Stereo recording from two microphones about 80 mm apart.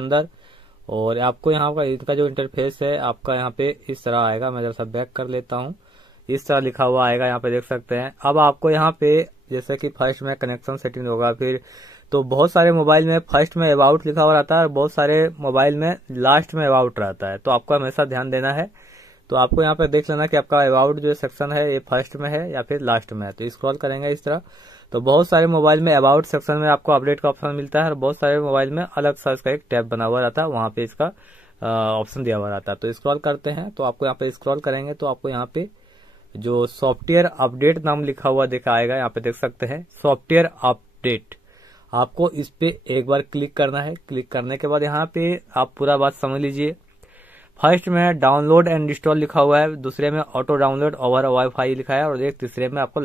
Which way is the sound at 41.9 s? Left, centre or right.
Right.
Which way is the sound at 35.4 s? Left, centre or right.
Right.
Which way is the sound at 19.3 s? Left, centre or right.
Right.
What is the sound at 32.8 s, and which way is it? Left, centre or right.
Speech, right.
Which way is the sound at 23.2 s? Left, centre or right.
Right.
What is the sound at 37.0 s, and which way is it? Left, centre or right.
Speech, right.